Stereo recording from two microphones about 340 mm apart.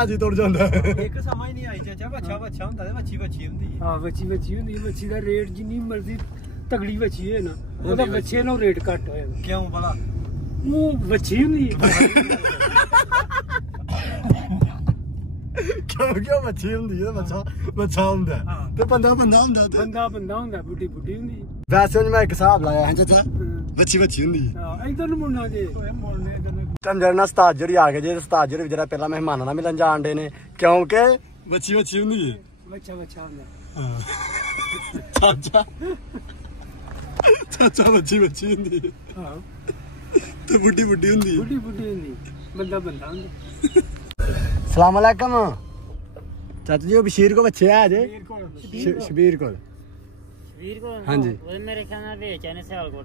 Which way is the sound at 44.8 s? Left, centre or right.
Centre.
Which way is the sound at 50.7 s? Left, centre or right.
Right.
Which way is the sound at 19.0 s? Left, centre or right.
Left.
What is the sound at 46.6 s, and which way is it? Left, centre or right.
Speech, right.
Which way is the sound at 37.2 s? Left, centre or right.
Left.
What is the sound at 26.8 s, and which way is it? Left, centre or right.
Speech, centre.